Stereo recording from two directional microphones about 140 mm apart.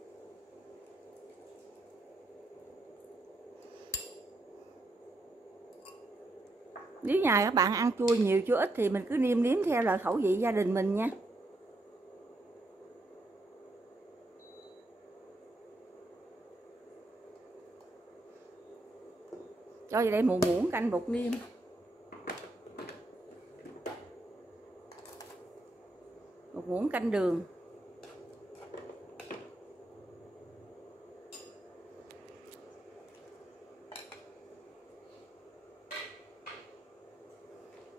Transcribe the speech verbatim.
Nếu nhà các bạn ăn chua nhiều chua ít thì mình cứ nêm nếm theo là khẩu vị gia đình mình nha. Cho vào đây một muỗng canh bột nêm. Một muỗng canh đường.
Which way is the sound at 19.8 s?
20° right (ahead or behind).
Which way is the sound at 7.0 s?
15° right (ahead or behind).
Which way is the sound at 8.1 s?
15° right (ahead or behind).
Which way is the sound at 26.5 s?
10° right (ahead or behind).